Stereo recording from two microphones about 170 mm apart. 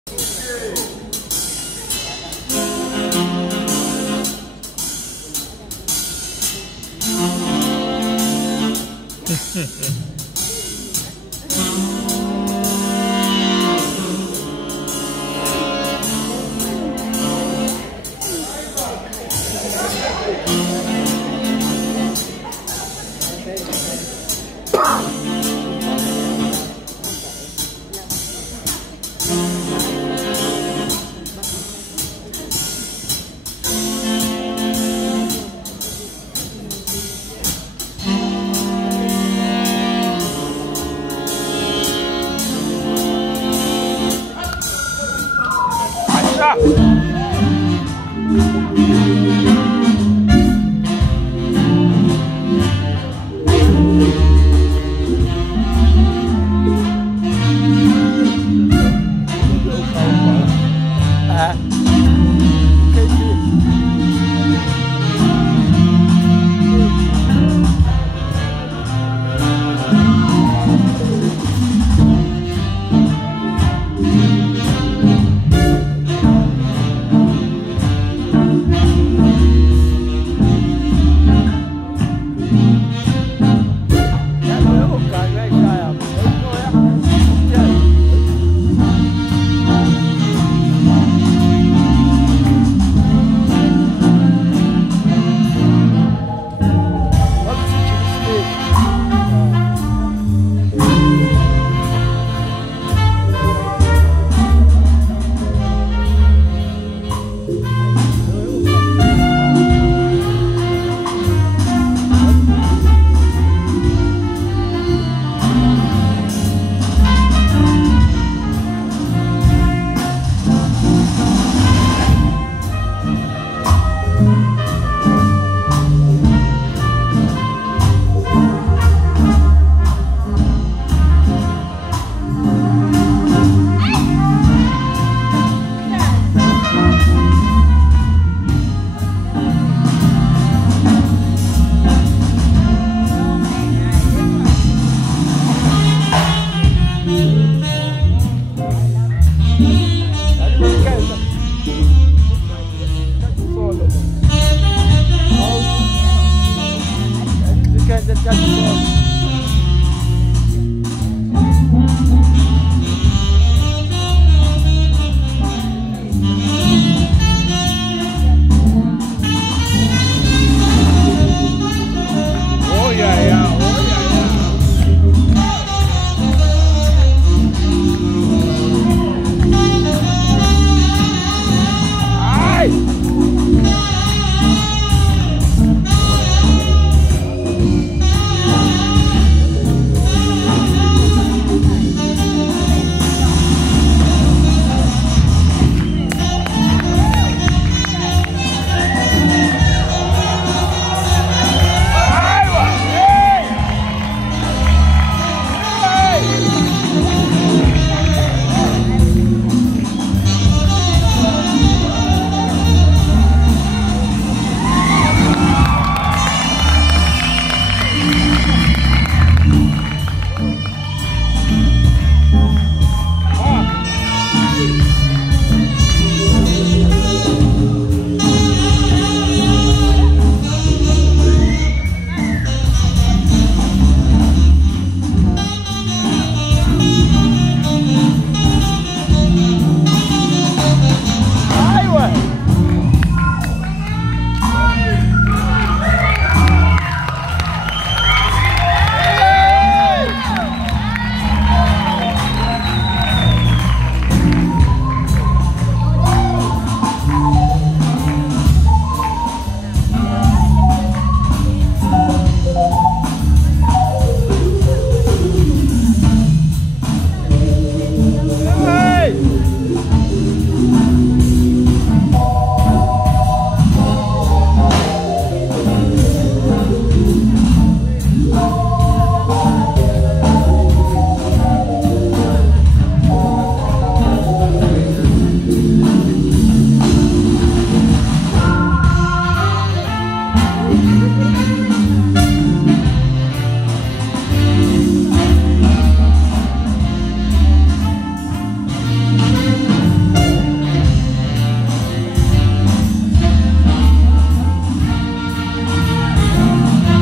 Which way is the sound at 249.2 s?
Centre (ahead or behind).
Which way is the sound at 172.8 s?
15° left (ahead or behind).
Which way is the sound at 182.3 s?
15° left (ahead or behind).